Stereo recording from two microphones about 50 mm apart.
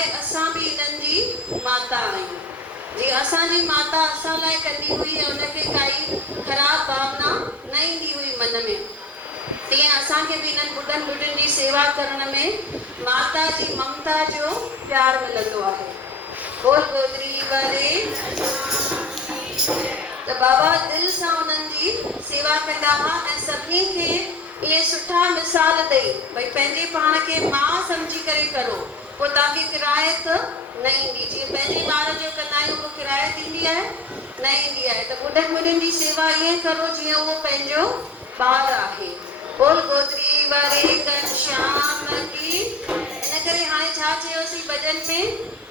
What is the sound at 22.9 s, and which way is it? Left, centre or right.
A woman's voice, right.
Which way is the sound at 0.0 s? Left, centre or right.
Right.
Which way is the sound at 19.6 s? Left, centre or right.
Right.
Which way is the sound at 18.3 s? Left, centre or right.
Centre.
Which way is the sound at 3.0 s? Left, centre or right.
Right.